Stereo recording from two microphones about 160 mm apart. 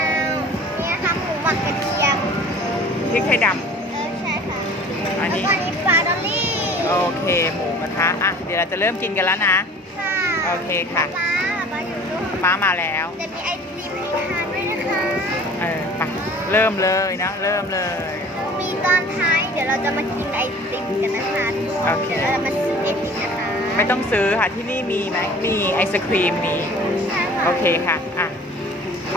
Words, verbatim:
นี่ค่ะหมูหมักกระเทียมพริกไทยดำเออใช่ค่ะอันนี้แล้วก็นี่ปลาดอลลี่โอเคหมูกระทะอ่ะเดี๋ยวเราจะเริ่มกินกันแล้วนะค่ะโอเคค่ะป้าป้าอยู่นู่นป้ามาแล้วจะมีไอติมให้ทานด้วยนะคะเออไปเริ่มเลยนะเริ่มเลยมีตอนท้ายเดี๋ยวเราจะมากินไอติมกันนะคะเดี๋ยวเราจะมาซื้อไอติมนะคะไม่ต้องซื้อค่ะที่นี่มีไหมมีไอศครีมมีโอเคค่ะอ่ะ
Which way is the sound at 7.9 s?
15° left (ahead or behind).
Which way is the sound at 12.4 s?
15° left (ahead or behind).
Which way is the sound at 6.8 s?
15° left (ahead or behind).